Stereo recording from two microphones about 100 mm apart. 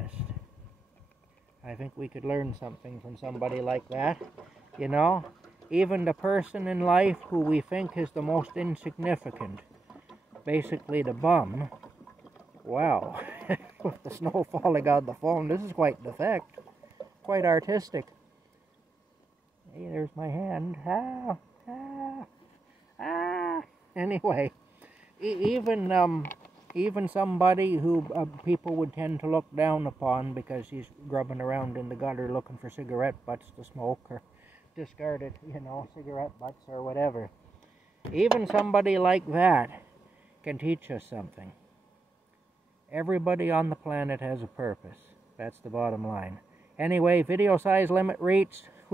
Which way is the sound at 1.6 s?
10° right (ahead or behind).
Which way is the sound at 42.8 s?
15° right (ahead or behind).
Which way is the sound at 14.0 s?
25° right (ahead or behind).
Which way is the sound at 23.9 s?
15° right (ahead or behind).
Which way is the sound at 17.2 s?
35° right (ahead or behind).